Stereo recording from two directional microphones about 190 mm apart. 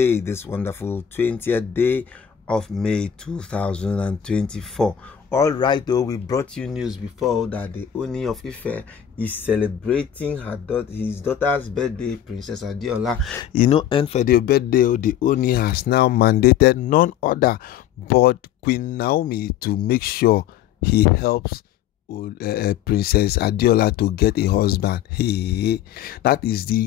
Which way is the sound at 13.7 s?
30° left (ahead or behind).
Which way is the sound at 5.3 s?
20° left (ahead or behind).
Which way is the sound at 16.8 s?
45° left (ahead or behind).